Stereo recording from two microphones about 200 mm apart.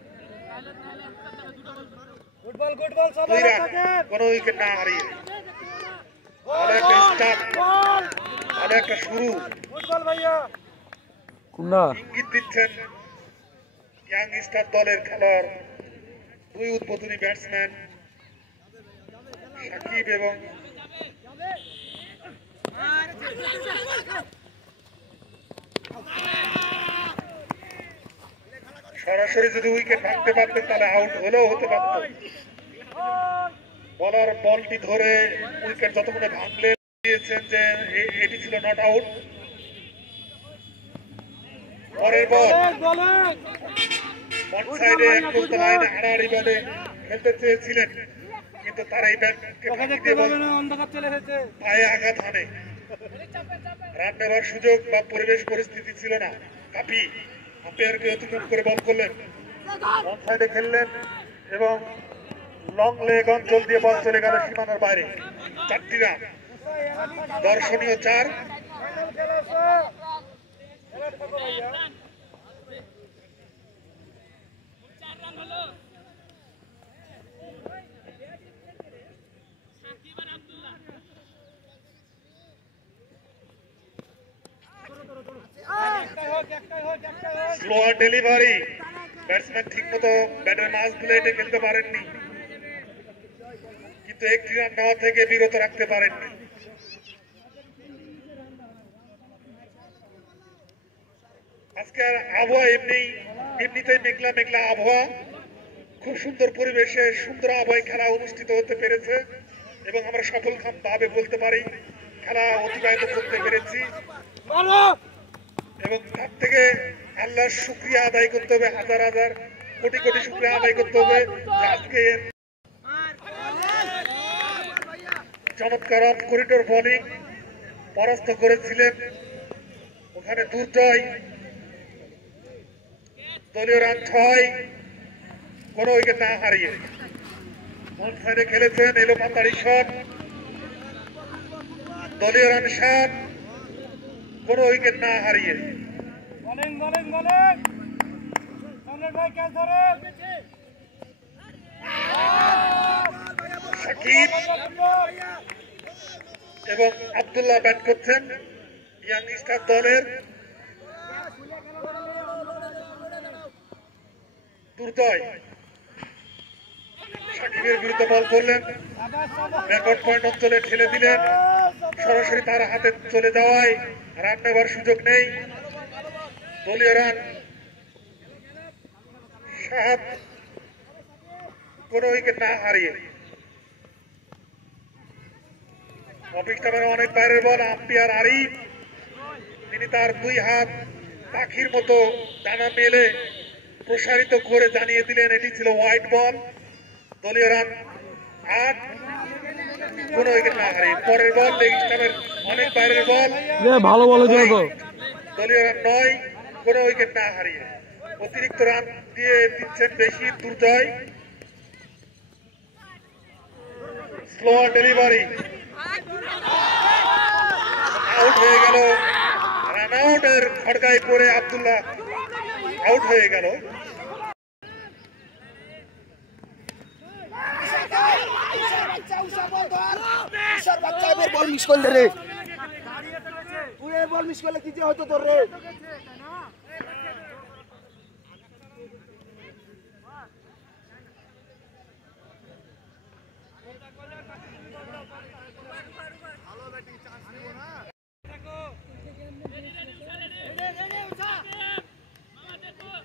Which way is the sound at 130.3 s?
50° right (ahead or behind).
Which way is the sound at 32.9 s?
20° right (ahead or behind).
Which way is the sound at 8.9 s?
50° right (ahead or behind).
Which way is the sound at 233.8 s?
45° right (ahead or behind).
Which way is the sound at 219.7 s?
50° right (ahead or behind).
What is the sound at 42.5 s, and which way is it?
Speech, 35° left (ahead or behind).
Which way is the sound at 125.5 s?
50° right (ahead or behind).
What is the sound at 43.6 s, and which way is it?
Music, 40° right (ahead or behind).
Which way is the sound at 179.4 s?
50° right (ahead or behind).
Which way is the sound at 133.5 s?
50° right (ahead or behind).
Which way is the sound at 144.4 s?
50° right (ahead or behind).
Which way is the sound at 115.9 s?
50° right (ahead or behind).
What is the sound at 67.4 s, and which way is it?
A man's voice, 50° right (ahead or behind).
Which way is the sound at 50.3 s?
45° left (ahead or behind).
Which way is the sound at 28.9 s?
50° right (ahead or behind).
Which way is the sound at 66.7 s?
45° left (ahead or behind).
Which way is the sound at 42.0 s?
50° right (ahead or behind).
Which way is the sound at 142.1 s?
50° right (ahead or behind).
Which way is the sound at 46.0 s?
45° right (ahead or behind).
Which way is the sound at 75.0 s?
30° right (ahead or behind).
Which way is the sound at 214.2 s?
40° right (ahead or behind).